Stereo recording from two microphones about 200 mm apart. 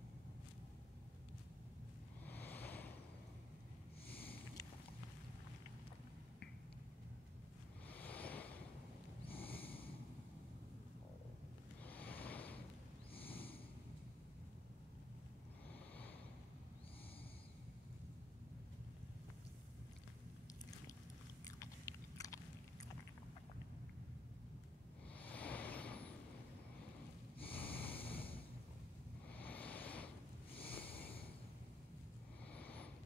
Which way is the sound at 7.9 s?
10° left (ahead or behind).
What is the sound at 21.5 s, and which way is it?
Biting, 15° left (ahead or behind).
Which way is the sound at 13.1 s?
25° left (ahead or behind).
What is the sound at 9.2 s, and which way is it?
Snort, 25° left (ahead or behind).